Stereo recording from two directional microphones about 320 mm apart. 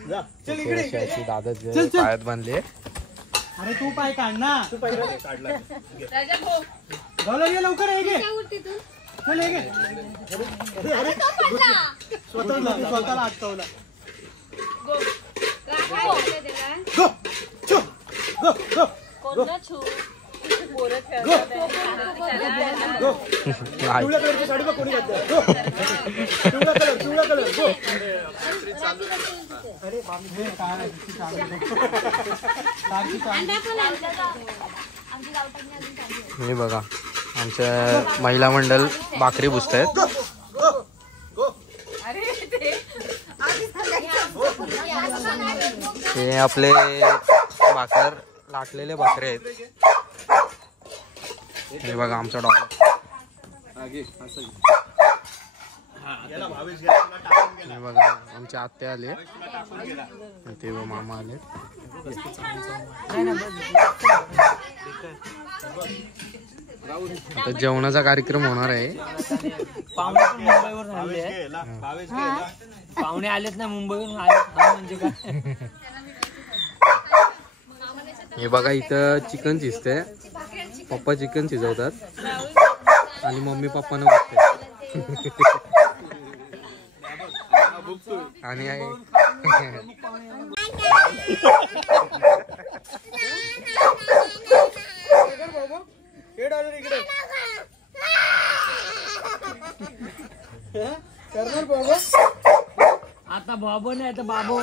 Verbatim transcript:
दादाचे पायात बांधले. अरे तू पाय काढ ना. तू पाय काढला लवकर ये गे. चल ये गे. अरे स्वतःला स्वतःला अटकवला. गो गो गो गो कोणता छू पोरं खेळतात. पिवळ्या कलरची साडी बघ कोणी घातली. पिवळा कलर पिवळा कलर. अरे बाप रे काय चालू हे बघा आमच्या महिला मंडळ भाकरी पुसतायत. हे आपले भाकर लाटलेले भाकरे आहेत. हे बघा आमचा डॉग. हे बघा आमचे आत्या आले. ते मामा आले. आता जेवणाचा कार्यक्रम होणार आहे. पाहुणे आलेत ना मुंबईवरून म्हणजे काय. हे बघा इथं चिकन शिजते. पप्पा चिकन शिजवतात आणि मम्मी पप्पानं बघते. आणि आता बाबा नाही आता बाबा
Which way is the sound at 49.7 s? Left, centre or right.
Centre.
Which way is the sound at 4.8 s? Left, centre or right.
Centre.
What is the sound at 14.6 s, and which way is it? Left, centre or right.
Speech, left.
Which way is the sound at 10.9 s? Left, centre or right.
Centre.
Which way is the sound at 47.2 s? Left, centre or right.
Centre.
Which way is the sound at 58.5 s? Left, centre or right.
Centre.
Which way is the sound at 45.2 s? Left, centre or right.
Centre.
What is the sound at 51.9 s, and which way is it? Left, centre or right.
Speech, centre.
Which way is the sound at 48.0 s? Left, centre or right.
Centre.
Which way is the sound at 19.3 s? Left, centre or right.
Centre.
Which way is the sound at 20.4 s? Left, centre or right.
Left.